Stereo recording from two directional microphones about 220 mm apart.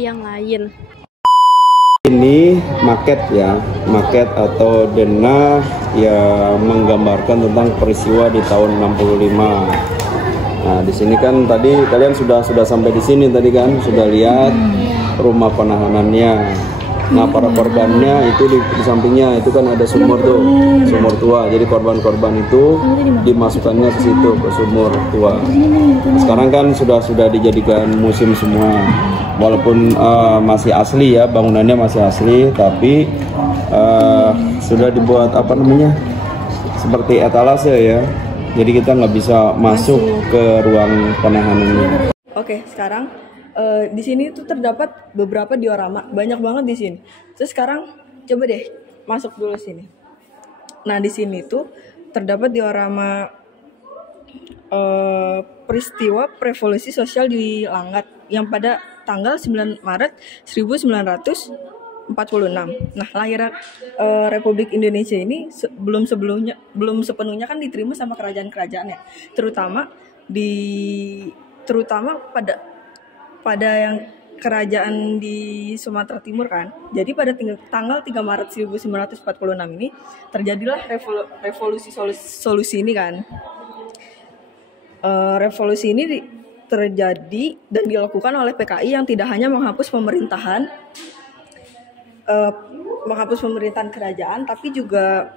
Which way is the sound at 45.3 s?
45° left (ahead or behind).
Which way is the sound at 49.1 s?
25° left (ahead or behind).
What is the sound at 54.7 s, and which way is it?
Speech, 45° left (ahead or behind).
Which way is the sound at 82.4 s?
45° left (ahead or behind).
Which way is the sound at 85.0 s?
45° left (ahead or behind).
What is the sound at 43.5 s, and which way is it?
A woman's voice, 35° left (ahead or behind).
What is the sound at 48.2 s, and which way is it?
Speech, 45° left (ahead or behind).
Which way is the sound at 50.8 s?
40° left (ahead or behind).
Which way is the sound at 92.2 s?
35° left (ahead or behind).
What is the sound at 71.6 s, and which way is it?
Speech, 45° left (ahead or behind).